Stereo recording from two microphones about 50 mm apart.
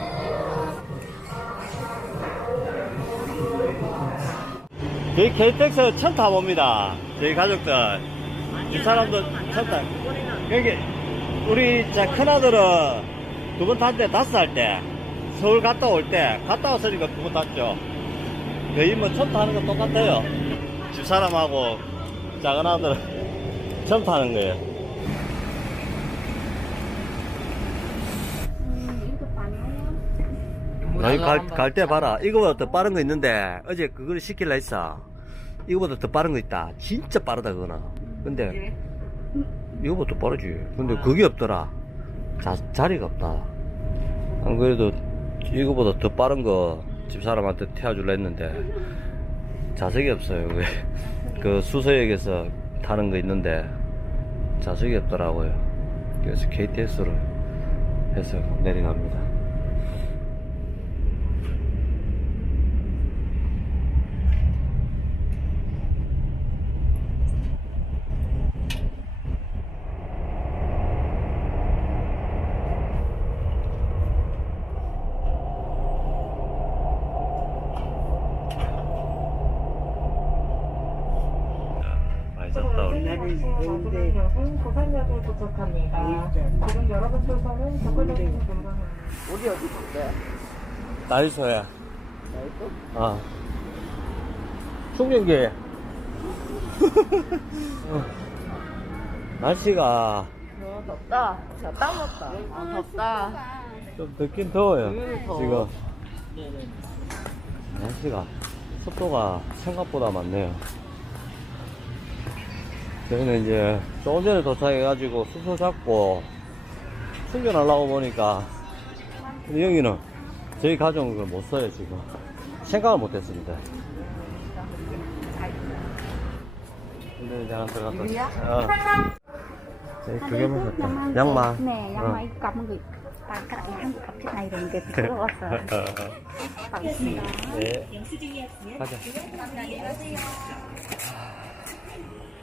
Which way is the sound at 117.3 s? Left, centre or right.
Centre.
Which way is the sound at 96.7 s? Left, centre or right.
Right.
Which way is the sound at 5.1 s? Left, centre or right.
Right.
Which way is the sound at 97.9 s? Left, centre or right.
Centre.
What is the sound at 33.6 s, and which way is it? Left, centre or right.
A man's voice, right.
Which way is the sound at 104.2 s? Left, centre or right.
Right.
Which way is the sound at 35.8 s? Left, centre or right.
Right.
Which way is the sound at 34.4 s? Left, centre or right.
Right.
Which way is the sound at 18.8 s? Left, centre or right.
Right.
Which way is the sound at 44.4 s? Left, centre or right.
Right.